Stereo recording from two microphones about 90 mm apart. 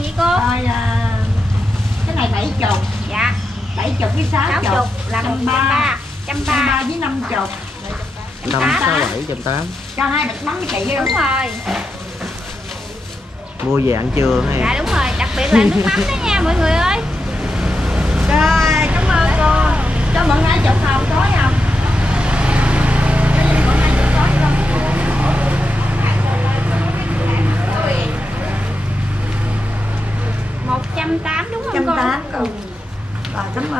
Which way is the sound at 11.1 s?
5° right (ahead or behind).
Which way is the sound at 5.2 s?
15° right (ahead or behind).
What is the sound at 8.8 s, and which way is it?
Speech, 25° right (ahead or behind).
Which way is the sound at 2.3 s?
25° right (ahead or behind).